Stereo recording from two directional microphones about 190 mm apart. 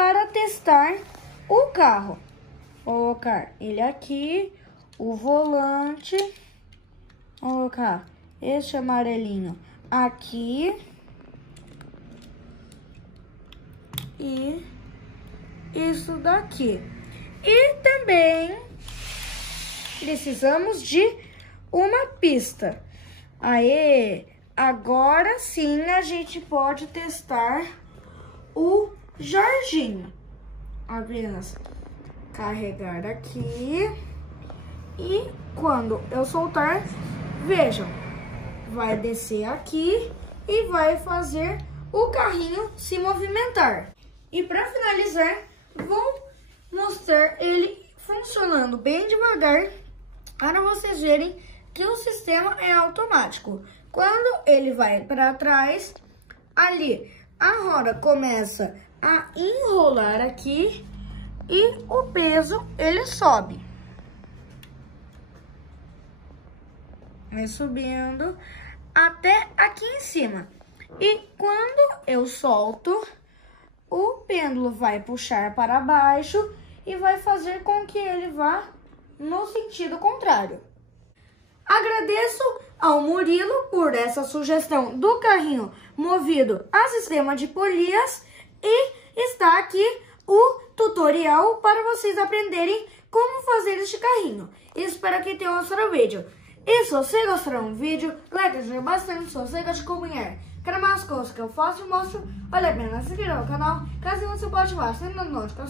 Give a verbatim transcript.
para testar o carro. Vou colocar ele aqui, o volante. Vou colocar este amarelinho aqui. E isso daqui. E também precisamos de uma pista. Aê! Agora sim a gente pode testar o Jorginho. Apenas carregar aqui. E quando eu soltar, vejam, vai descer aqui e vai fazer o carrinho se movimentar. E para finalizar, vou mostrar ele funcionando bem devagar para vocês verem que o sistema é automático. Quando ele vai para trás, ali a roda começa a enrolar aqui e o peso ele sobe. Vai subindo até aqui em cima. E quando eu solto, o pêndulo vai puxar para baixo e vai fazer com que ele vá no sentido contrário. Agradeço ao Murilo por essa sugestão do carrinho movido a sistema de polias e está aqui o tutorial para vocês aprenderem como fazer este carrinho. Espero que tenham gostado do vídeo. E se você gostou do vídeo, like, ajuda bastante se você gosta de acompanhar. Quero mais coisas que eu faço e mostro, vale a pena se inscrever no canal, caso você pode mais, sendo notificação.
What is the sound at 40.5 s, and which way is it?
A woman's voice, 15° left (ahead or behind).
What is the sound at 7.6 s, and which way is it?
A woman's voice, 50° left (ahead or behind).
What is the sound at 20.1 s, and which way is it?
A woman's voice, 50° left (ahead or behind).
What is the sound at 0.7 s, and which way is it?
A woman's voice, 50° left (ahead or behind).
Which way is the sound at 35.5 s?
5° left (ahead or behind).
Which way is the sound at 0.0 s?
50° left (ahead or behind).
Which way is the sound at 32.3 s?
10° left (ahead or behind).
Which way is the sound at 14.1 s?
55° left (ahead or behind).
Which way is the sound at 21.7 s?
50° left (ahead or behind).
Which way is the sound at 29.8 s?
40° left (ahead or behind).